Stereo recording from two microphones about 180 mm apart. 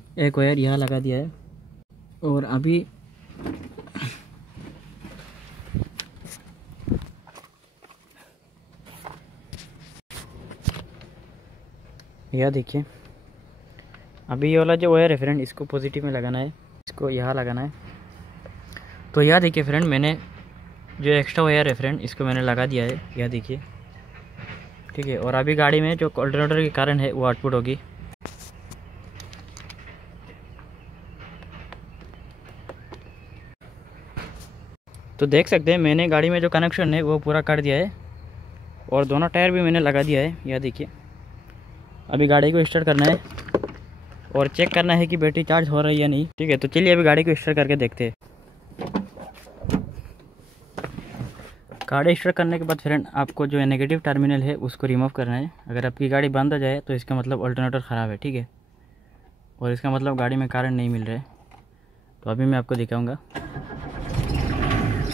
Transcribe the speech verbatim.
एक वायर यहाँ लगा दिया है और अभी यह देखिए, अभी ये वाला जो वायर है फ्रेंड, इसको पॉजिटिव में लगाना है, इसको यहाँ लगाना है। तो यह देखिए फ्रेंड, मैंने जो एक्स्ट्रा वायर है फ्रेंड, इसको मैंने लगा दिया है, यह देखिए, ठीक है। और अभी गाड़ी में जो अल्टरनेटर के कारण है वो आउटपुट होगी। तो देख सकते हैं मैंने गाड़ी में जो कनेक्शन है वो पूरा कर दिया है और दोनों टायर भी मैंने लगा दिया है, यह देखिए। अभी गाड़ी को स्टार्ट करना है और चेक करना है कि बैटरी चार्ज हो रही है या नहीं, ठीक है। तो चलिए अभी गाड़ी को स्टार्ट करके देखते हैं। गाड़ी स्टार्ट करने के बाद फ्रेंड आपको जो नेगेटिव टर्मिनल है उसको रिमूव करना है। अगर आपकी गाड़ी बंद हो जाए तो इसका मतलब अल्टरनेटर ख़राब है, ठीक है, और इसका मतलब गाड़ी में करंट नहीं मिल रहा है। तो अभी मैं आपको दिखाऊंगा।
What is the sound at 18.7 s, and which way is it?
Speech, 15° left (ahead or behind).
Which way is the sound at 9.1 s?
35° right (ahead or behind).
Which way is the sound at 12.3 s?
20° right (ahead or behind).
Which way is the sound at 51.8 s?
5° left (ahead or behind).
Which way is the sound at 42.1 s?
30° right (ahead or behind).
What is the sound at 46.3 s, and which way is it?
Speech, 5° left (ahead or behind).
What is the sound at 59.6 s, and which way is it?
Speech, centre (ahead or behind).